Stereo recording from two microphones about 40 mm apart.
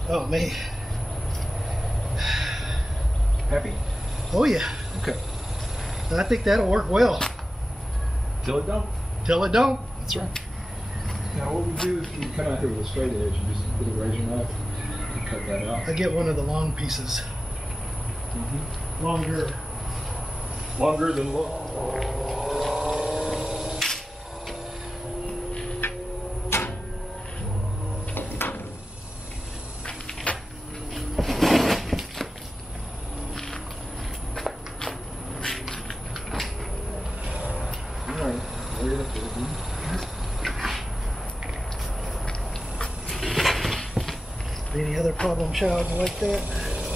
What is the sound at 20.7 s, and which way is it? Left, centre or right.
Speech, centre.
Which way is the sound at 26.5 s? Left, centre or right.
Left.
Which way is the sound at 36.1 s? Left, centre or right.
Centre.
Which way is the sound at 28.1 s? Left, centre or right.
Left.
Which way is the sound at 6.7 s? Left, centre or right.
Centre.